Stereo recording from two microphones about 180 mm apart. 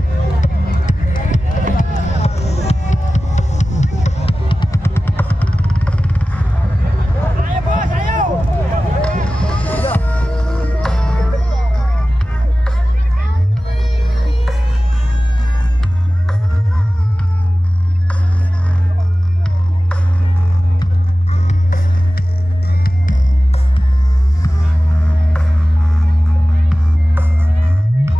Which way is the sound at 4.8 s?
10° left (ahead or behind).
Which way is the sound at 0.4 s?
45° left (ahead or behind).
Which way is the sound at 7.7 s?
45° right (ahead or behind).